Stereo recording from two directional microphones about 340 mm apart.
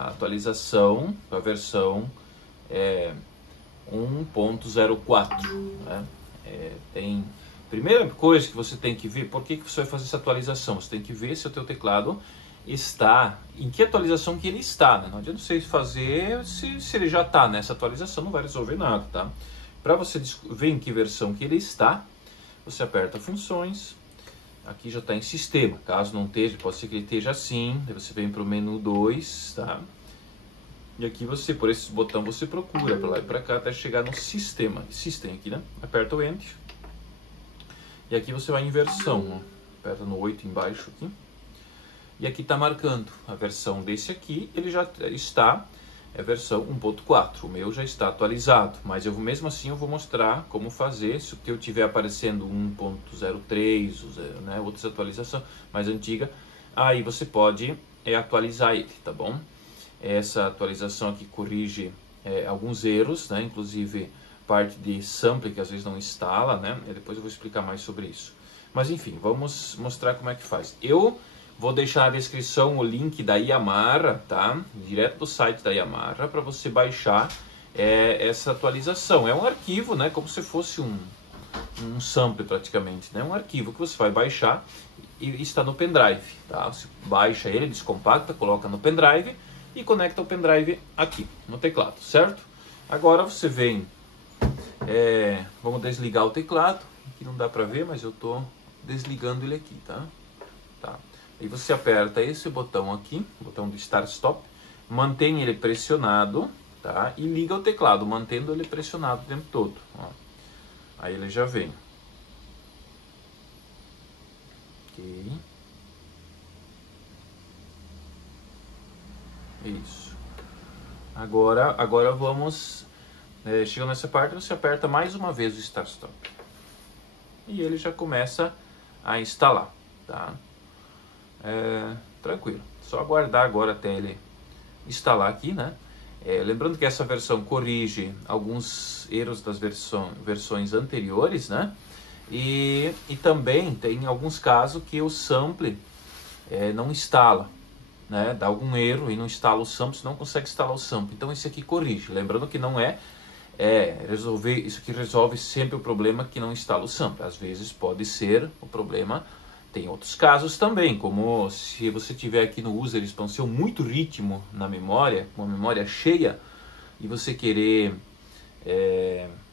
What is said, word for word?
a atualização da versão é, um ponto zero quatro. Né? É, tem... Primeira coisa que você tem que ver, por que, que você vai fazer essa atualização? Você tem que ver se o teu teclado está, em que atualização que ele está. Né? Não adianta você fazer se, se ele já está nessa atualização, não vai resolver nada. Tá? Para você ver em que versão que ele está, você aperta funções, aqui já está em sistema. Caso não esteja, pode ser que ele esteja assim, aí você vem para o menu dois, tá? E aqui você, por esse botão, você procura para lá e para cá até chegar no sistema, system aqui, né? Aperta o Enter. E aqui você vai em versão, ó. Aperta no oito embaixo aqui. E aqui está marcando a versão desse aqui, ele já está, é versão um ponto quatro. O meu já está atualizado, mas eu mesmo assim eu vou mostrar como fazer. Se eu tiver aparecendo um ponto zero três, né, outras atualizações mais antiga, aí você pode é, atualizar ele, tá bom? Essa atualização aqui corrige é, alguns erros, né, inclusive parte de sample que às vezes não instala, né? E depois eu vou explicar mais sobre isso. Mas enfim, vamos mostrar como é que faz. Eu vou deixar na descrição o link da Yamaha, tá? Direto do site da Yamaha, para você baixar é, essa atualização. É um arquivo, né? Como se fosse um, um sample praticamente, né? Um arquivo que você vai baixar e, e está no pendrive, tá? Você baixa ele, descompacta, coloca no pendrive e conecta o pendrive aqui no teclado, certo? Agora você vem, é, vamos desligar o teclado. Aqui não dá para ver, mas eu estou desligando ele aqui, tá? Tá. E você aperta esse botão aqui, botão do Start Stop, mantém ele pressionado, tá? E liga o teclado, mantendo ele pressionado o tempo todo. Ó. Aí ele já vem. Ok. Isso. Agora, agora vamos... É, chegando nessa parte, você aperta mais uma vez o Start Stop. E ele já começa a instalar, tá? É, tranquilo, só aguardar agora até ele instalar aqui, né? É, lembrando que essa versão corrige alguns erros das versão, versões anteriores, né? E, e também tem alguns casos que o sample é, não instala, né? Dá algum erro e não instala o sample, você não consegue instalar o sample. Então esse aqui corrige, lembrando que não é, é resolver, isso aqui resolve sempre o problema que não instala o sample. Às vezes pode ser o problema. Tem outros casos também, como se você tiver aqui no user expansão muito ritmo na memória, uma memória cheia, e você querer é,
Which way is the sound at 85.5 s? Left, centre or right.
Centre.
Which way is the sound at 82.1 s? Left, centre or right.
Centre.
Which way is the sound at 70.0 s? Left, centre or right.
Centre.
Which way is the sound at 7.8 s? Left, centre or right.
Centre.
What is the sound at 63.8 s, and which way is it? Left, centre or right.
Speech, centre.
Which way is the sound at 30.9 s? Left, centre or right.
Centre.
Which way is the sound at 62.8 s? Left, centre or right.
Centre.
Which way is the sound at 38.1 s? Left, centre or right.
Centre.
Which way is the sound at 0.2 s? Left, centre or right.
Centre.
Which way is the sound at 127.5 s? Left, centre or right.
Centre.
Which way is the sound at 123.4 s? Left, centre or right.
Centre.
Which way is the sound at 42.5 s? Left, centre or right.
Centre.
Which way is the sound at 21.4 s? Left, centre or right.
Centre.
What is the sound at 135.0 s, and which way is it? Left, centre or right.
Speech, centre.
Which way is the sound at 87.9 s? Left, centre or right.
Left.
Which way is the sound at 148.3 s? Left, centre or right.
Centre.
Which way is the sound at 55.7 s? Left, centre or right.
Centre.